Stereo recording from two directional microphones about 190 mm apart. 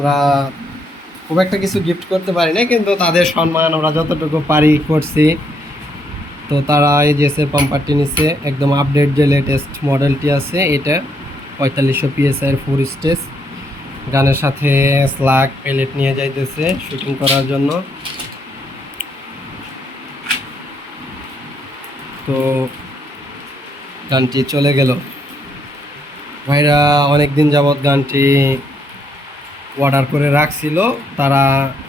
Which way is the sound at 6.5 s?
15° right (ahead or behind).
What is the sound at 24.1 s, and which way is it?
Mantra, 20° right (ahead or behind).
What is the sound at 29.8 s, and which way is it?
Speech, 15° right (ahead or behind).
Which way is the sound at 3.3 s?
10° right (ahead or behind).